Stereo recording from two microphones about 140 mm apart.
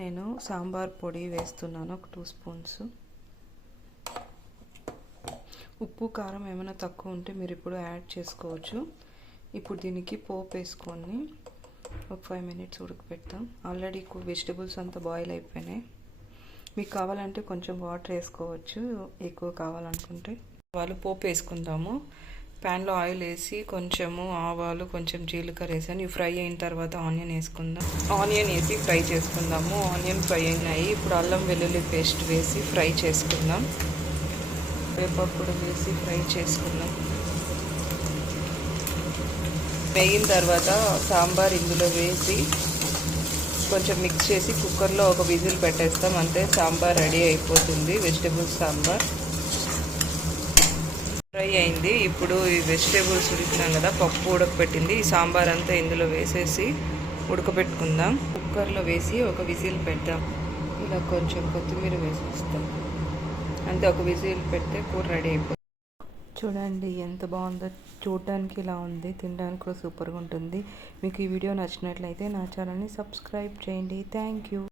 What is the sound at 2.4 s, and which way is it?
Speech, 15° right (ahead or behind).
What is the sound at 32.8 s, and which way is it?
A woman's voice, centre (ahead or behind).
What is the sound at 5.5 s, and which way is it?
Speech, 5° right (ahead or behind).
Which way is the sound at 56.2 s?
5° right (ahead or behind).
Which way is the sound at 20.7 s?
10° right (ahead or behind).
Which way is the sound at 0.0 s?
5° left (ahead or behind).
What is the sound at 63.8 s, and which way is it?
Speech, 5° right (ahead or behind).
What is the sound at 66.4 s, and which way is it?
Speech, 25° right (ahead or behind).